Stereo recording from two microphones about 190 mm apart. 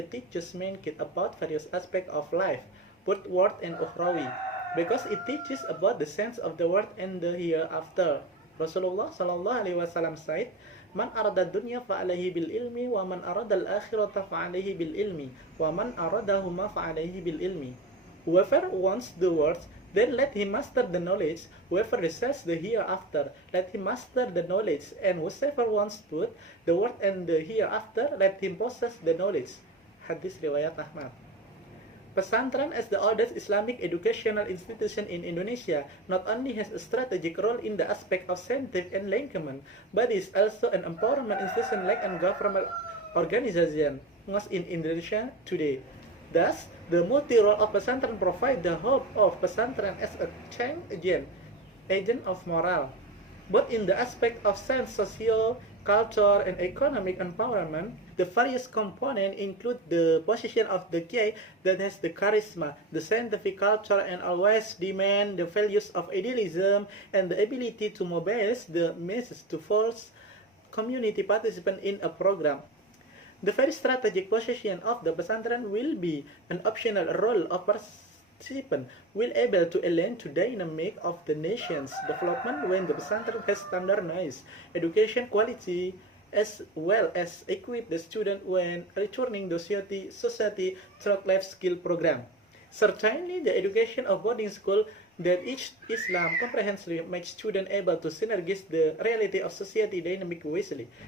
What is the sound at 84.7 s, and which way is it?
Speech, 80° left.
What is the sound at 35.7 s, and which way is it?
Speech, 70° left (ahead or behind).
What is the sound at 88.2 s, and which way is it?
Speech, 90° left.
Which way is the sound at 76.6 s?
80° left.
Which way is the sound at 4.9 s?
80° left.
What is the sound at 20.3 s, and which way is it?
Speech, 70° left (ahead or behind).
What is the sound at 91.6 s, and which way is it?
Speech, 65° left (ahead or behind).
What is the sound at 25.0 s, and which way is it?
Speech, 70° left (ahead or behind).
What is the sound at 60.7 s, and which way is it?
Speech, 75° left (ahead or behind).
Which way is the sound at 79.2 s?
80° left.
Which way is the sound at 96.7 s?
70° left (ahead or behind).